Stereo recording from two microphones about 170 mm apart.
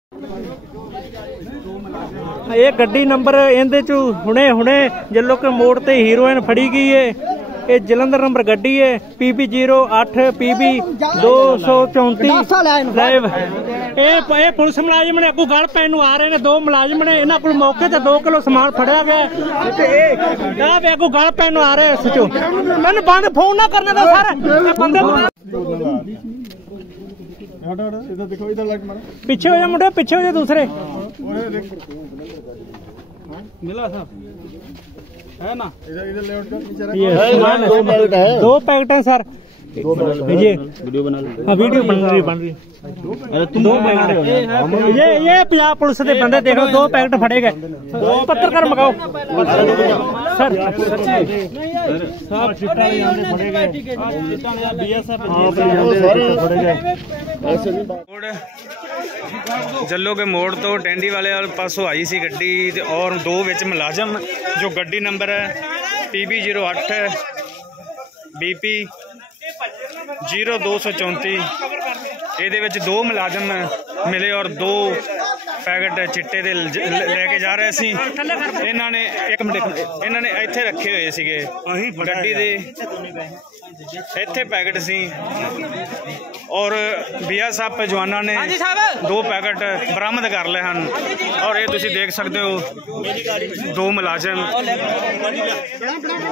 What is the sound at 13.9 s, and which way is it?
Speech, 35° right (ahead or behind).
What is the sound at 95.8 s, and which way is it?
Speech, 65° right (ahead or behind).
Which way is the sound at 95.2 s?
45° right (ahead or behind).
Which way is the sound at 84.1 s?
15° right (ahead or behind).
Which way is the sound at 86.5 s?
5° right (ahead or behind).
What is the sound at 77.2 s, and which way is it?
A man's voice, 20° right (ahead or behind).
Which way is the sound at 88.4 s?
20° right (ahead or behind).